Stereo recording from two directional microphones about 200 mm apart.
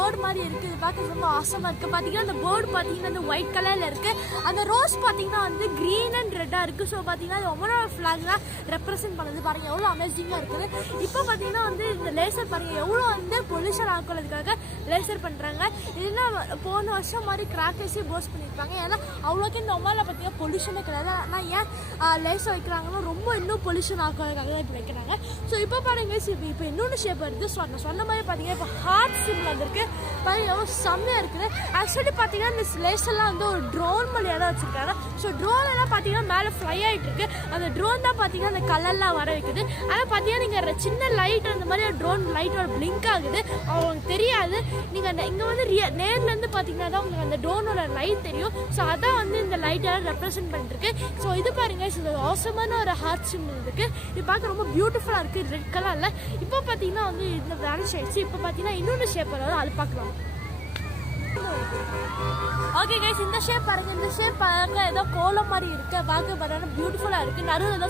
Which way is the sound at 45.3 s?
10° left (ahead or behind).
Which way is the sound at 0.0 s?
15° left (ahead or behind).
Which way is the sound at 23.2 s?
15° left (ahead or behind).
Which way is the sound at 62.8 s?
10° left (ahead or behind).